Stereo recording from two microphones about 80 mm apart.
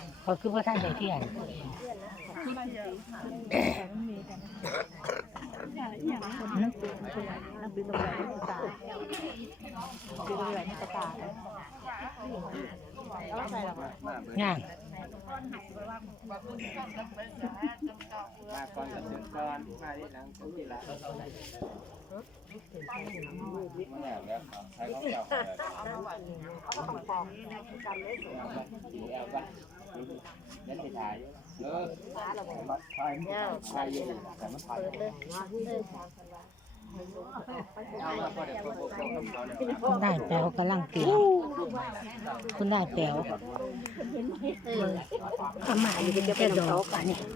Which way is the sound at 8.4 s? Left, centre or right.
Centre.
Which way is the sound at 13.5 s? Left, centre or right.
Left.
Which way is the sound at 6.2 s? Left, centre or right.
Centre.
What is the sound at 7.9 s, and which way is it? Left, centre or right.
Speech, centre.